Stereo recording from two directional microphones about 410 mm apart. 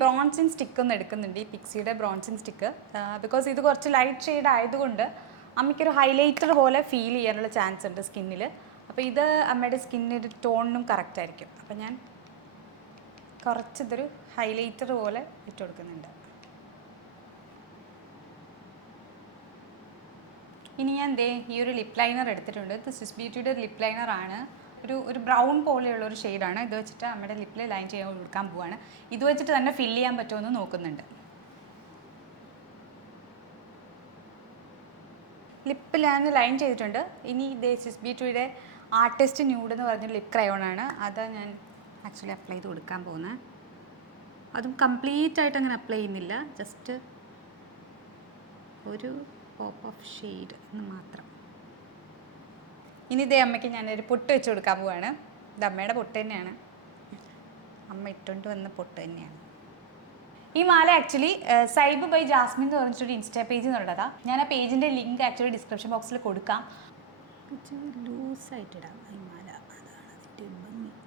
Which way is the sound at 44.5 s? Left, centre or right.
Right.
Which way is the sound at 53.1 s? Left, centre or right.
Right.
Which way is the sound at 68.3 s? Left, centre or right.
Right.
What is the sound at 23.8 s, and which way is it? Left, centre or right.
A woman's voice, right.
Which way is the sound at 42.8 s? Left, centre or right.
Right.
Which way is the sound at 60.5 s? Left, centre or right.
Right.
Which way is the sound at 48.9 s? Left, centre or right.
Right.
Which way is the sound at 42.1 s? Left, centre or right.
Right.